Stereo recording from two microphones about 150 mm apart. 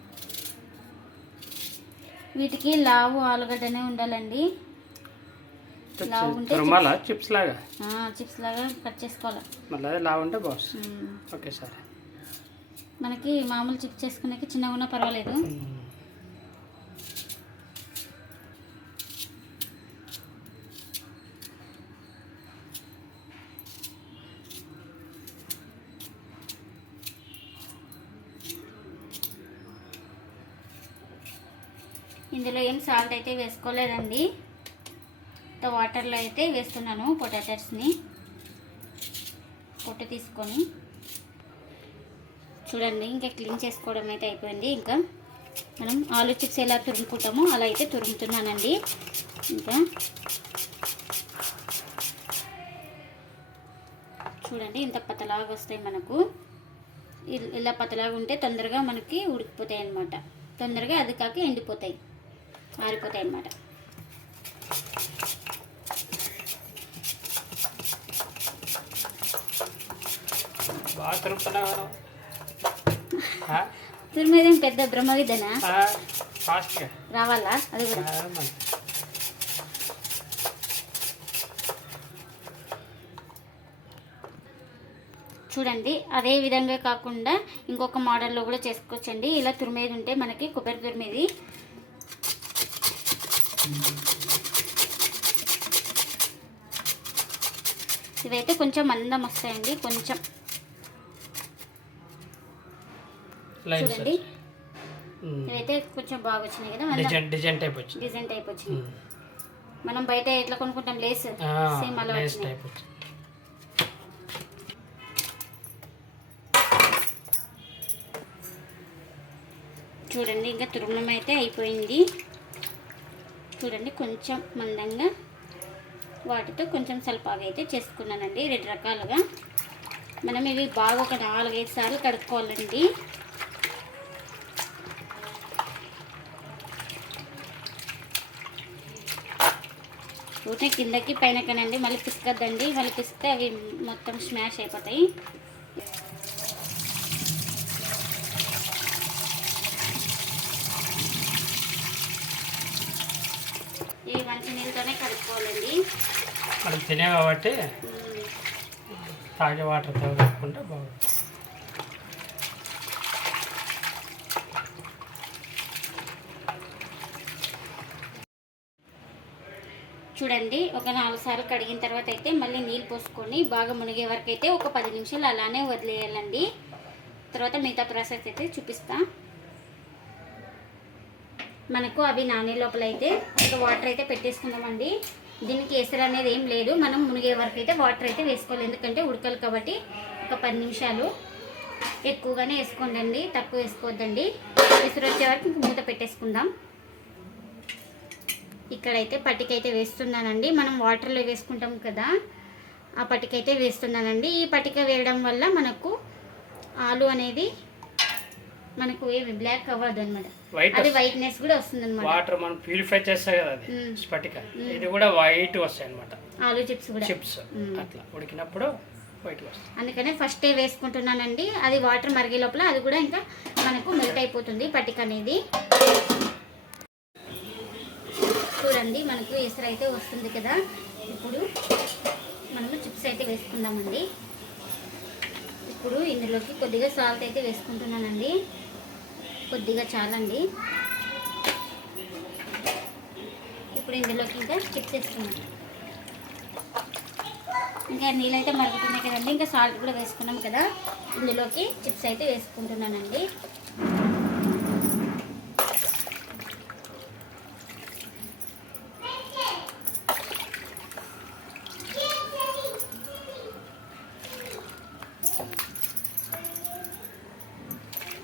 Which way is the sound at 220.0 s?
70° left (ahead or behind).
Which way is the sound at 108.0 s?
15° left (ahead or behind).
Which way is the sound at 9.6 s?
20° right (ahead or behind).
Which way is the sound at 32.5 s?
60° left (ahead or behind).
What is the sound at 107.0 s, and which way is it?
Speech, 5° right (ahead or behind).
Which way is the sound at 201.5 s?
60° left (ahead or behind).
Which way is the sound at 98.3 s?
Centre (ahead or behind).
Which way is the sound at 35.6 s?
55° left (ahead or behind).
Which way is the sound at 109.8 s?
20° left (ahead or behind).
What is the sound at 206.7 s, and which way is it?
A woman's voice, 90° left.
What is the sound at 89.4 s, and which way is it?
A woman's voice, 15° left (ahead or behind).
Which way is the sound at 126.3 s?
40° left (ahead or behind).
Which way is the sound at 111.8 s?
20° left (ahead or behind).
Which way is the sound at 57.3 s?
50° left (ahead or behind).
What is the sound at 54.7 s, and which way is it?
A woman's voice, 50° left (ahead or behind).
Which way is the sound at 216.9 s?
50° left (ahead or behind).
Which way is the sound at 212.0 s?
5° right (ahead or behind).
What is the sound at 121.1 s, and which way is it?
Speech, 40° left (ahead or behind).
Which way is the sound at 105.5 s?
15° left (ahead or behind).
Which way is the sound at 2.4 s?
20° left (ahead or behind).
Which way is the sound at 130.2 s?
40° left (ahead or behind).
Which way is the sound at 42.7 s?
40° left (ahead or behind).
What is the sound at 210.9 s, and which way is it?
A woman's voice, 60° left (ahead or behind).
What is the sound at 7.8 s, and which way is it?
A woman's voice, 25° left (ahead or behind).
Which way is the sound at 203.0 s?
85° left.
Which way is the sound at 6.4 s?
20° right (ahead or behind).